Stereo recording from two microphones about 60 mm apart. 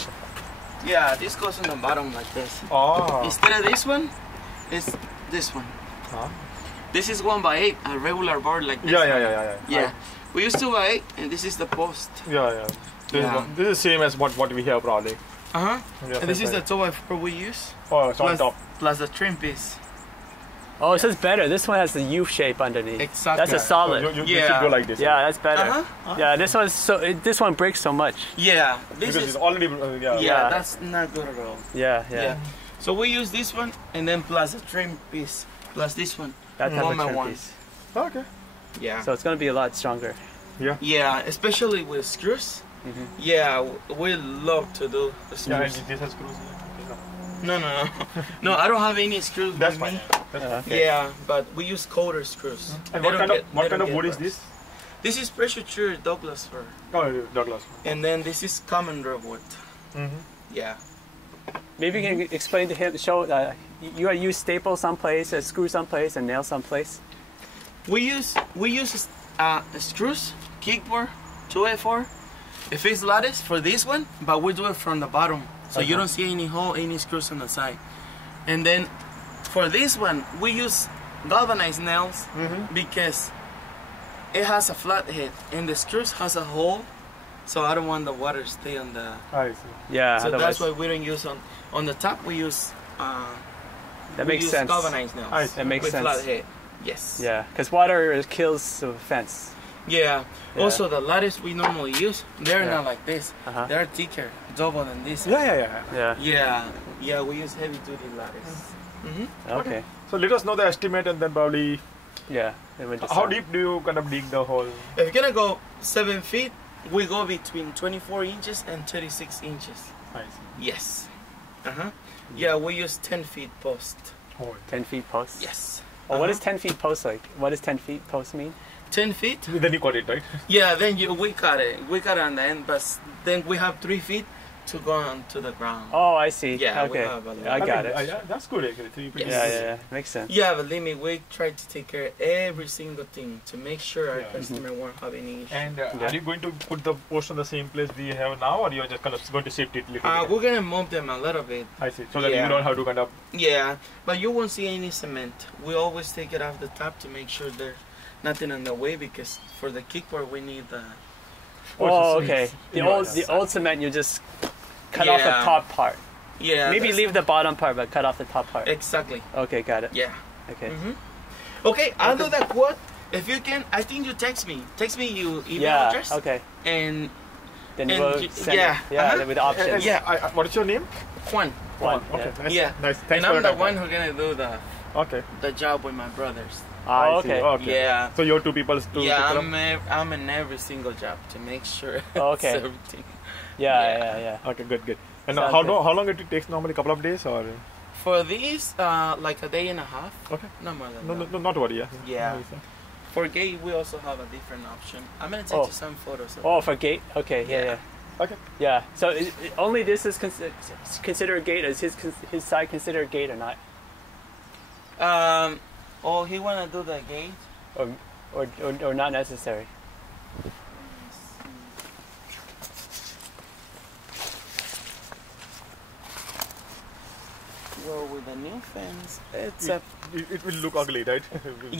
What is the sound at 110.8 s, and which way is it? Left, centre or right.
Speech, centre.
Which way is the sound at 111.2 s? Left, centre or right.
Left.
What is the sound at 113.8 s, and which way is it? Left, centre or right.
Speech, centre.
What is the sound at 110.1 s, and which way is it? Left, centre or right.
Speech, left.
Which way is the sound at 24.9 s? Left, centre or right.
Right.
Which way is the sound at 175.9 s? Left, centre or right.
Centre.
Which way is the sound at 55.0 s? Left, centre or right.
Centre.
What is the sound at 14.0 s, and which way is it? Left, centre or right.
Speech, left.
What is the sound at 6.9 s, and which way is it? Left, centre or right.
Speech, centre.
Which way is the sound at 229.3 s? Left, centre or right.
Right.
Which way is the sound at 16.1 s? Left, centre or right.
Centre.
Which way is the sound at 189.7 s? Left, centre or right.
Right.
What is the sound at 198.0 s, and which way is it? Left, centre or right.
Speech, right.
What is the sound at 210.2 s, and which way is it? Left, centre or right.
Speech, right.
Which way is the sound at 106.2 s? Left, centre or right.
Left.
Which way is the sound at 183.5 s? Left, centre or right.
Right.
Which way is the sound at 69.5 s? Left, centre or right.
Left.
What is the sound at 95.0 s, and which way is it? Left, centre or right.
Speech, left.